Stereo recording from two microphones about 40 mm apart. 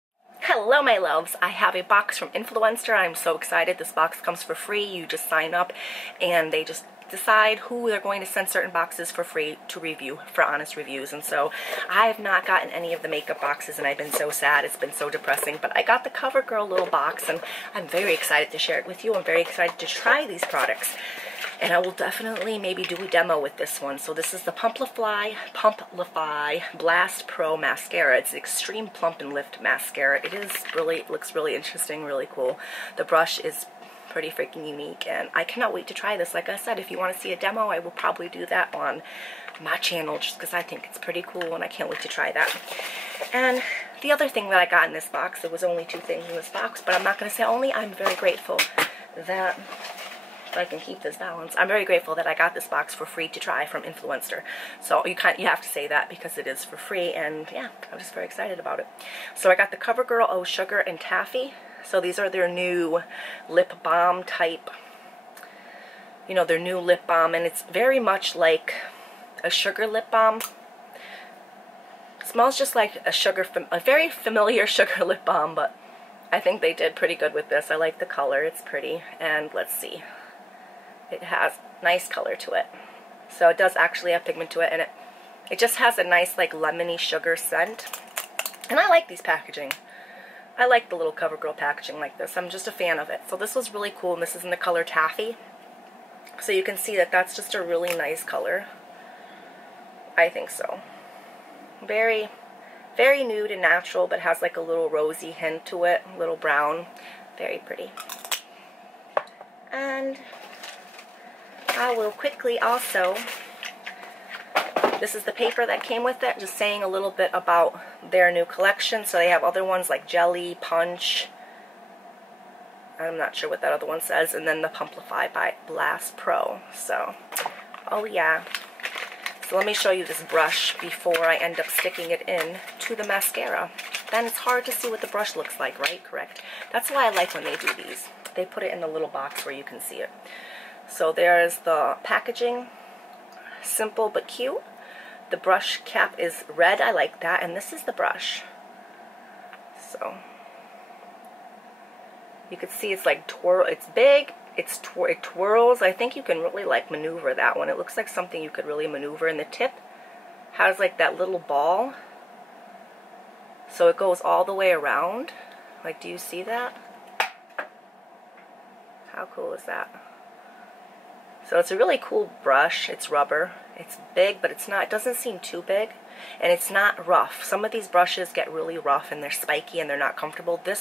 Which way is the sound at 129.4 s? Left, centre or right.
Centre.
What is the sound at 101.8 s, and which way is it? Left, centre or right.
Speech, centre.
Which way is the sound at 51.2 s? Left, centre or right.
Centre.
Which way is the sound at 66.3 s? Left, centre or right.
Centre.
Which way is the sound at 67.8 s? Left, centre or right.
Centre.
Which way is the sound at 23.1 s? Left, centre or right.
Centre.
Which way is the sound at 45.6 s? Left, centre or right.
Centre.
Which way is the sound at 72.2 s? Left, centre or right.
Centre.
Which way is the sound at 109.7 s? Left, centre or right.
Centre.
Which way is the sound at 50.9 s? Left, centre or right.
Left.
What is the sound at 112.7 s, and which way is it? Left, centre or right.
Speech, centre.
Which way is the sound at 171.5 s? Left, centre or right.
Centre.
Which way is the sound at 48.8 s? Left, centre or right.
Centre.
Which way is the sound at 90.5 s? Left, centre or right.
Centre.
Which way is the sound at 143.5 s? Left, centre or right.
Centre.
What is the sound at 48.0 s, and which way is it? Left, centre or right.
Speech, centre.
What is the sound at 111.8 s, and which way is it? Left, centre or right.
Speech, centre.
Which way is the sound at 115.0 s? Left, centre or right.
Centre.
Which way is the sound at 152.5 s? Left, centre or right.
Centre.